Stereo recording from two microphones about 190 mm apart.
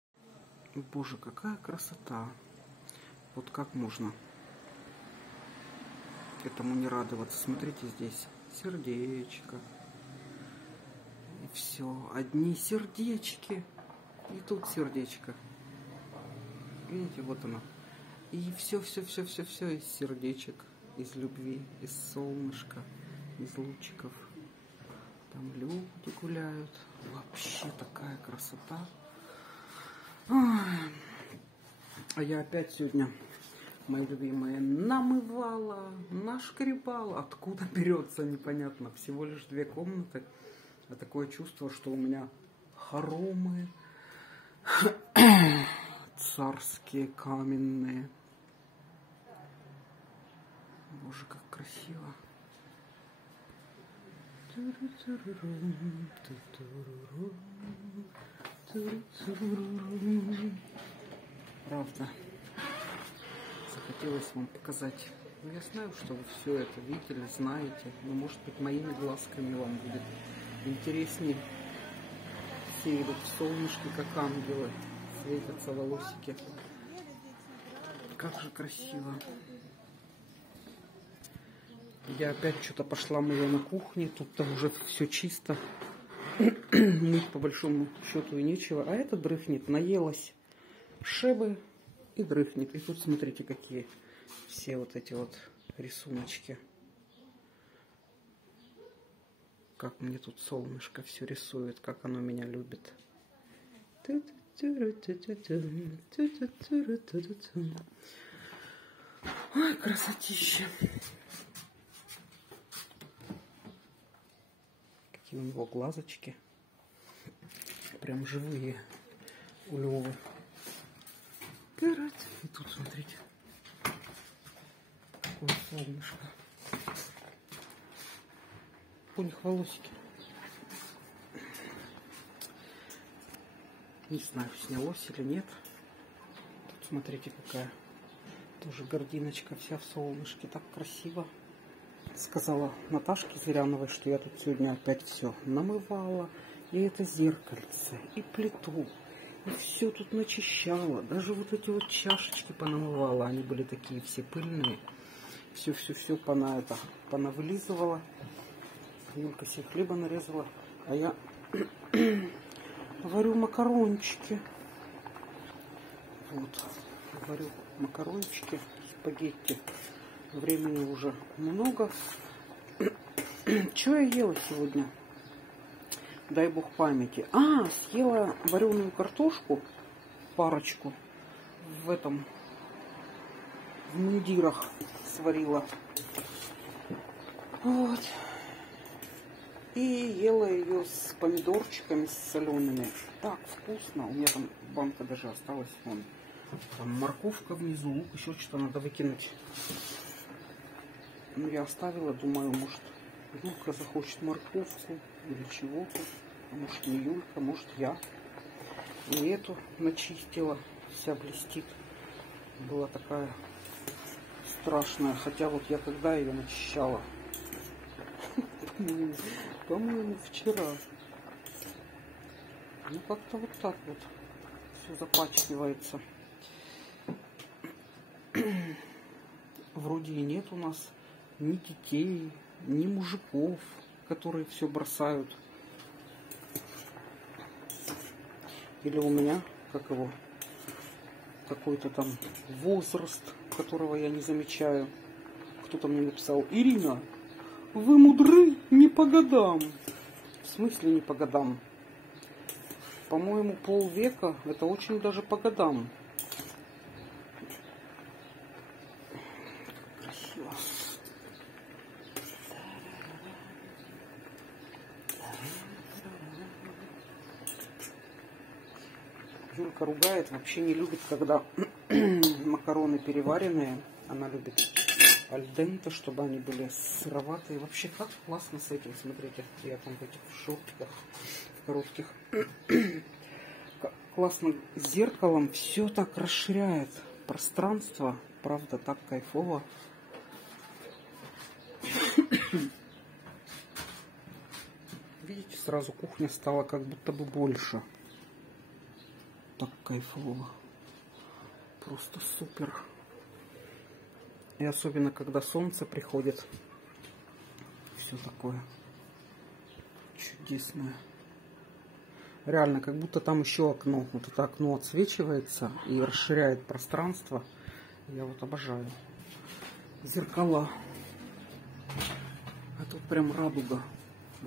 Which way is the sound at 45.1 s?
45° left (ahead or behind).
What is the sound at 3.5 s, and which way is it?
Speech, 5° right (ahead or behind).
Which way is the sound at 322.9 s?
20° right (ahead or behind).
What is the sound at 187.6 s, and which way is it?
Speech, centre (ahead or behind).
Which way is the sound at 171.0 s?
25° right (ahead or behind).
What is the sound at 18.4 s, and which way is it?
Speech, centre (ahead or behind).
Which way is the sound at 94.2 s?
Centre (ahead or behind).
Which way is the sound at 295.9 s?
5° right (ahead or behind).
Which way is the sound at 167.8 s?
10° right (ahead or behind).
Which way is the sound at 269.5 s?
Centre (ahead or behind).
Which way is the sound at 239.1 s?
Centre (ahead or behind).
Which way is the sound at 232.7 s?
Centre (ahead or behind).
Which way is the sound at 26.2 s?
5° right (ahead or behind).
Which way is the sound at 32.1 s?
5° left (ahead or behind).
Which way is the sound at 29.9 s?
Centre (ahead or behind).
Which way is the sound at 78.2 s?
5° left (ahead or behind).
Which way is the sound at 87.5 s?
10° right (ahead or behind).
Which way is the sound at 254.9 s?
10° right (ahead or behind).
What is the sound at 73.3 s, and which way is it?
Speech, 10° left (ahead or behind).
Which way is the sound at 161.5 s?
10° right (ahead or behind).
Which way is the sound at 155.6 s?
5° right (ahead or behind).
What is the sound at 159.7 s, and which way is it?
A woman's voice, 15° right (ahead or behind).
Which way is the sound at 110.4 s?
20° left (ahead or behind).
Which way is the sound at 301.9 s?
15° right (ahead or behind).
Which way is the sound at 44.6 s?
25° left (ahead or behind).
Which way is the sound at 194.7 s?
10° right (ahead or behind).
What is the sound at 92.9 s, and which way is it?
Speech, 25° right (ahead or behind).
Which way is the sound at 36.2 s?
5° left (ahead or behind).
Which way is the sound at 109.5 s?
10° left (ahead or behind).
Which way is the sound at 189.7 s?
Centre (ahead or behind).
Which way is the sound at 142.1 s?
20° right (ahead or behind).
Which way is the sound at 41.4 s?
15° left (ahead or behind).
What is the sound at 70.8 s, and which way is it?
Speech, centre (ahead or behind).